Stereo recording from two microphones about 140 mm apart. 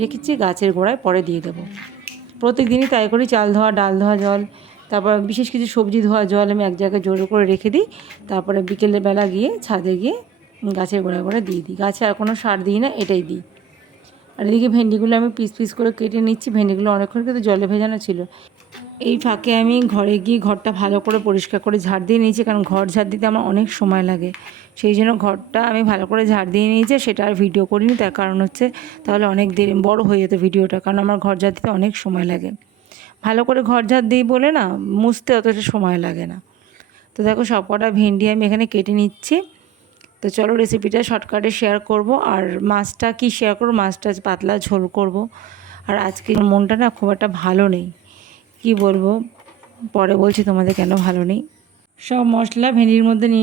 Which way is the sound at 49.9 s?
90° right.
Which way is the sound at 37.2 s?
65° right (ahead or behind).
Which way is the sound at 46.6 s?
90° right.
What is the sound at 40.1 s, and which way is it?
Speech, 65° right (ahead or behind).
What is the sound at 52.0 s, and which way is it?
Speech, 50° right (ahead or behind).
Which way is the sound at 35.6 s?
75° right (ahead or behind).